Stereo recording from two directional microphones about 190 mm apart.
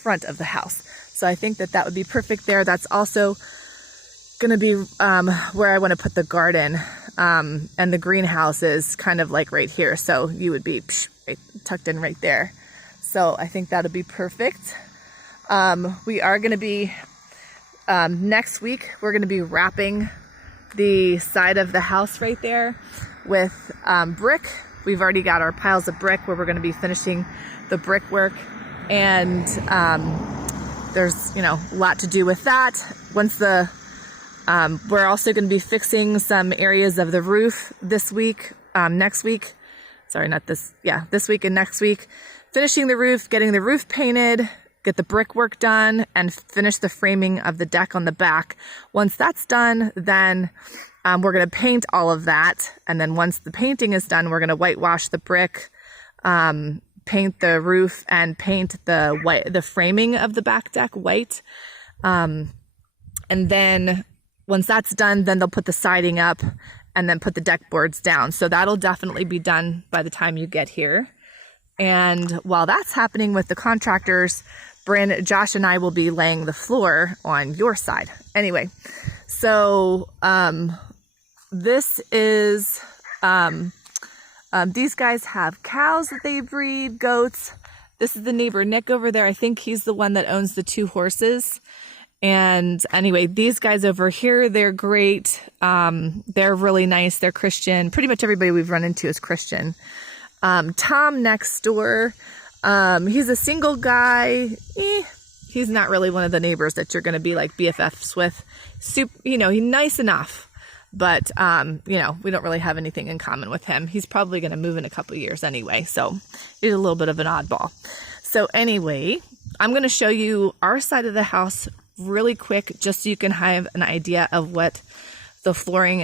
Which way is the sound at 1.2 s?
20° right (ahead or behind).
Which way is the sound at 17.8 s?
15° right (ahead or behind).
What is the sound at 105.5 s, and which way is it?
Speech, 30° right (ahead or behind).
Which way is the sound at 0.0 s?
5° right (ahead or behind).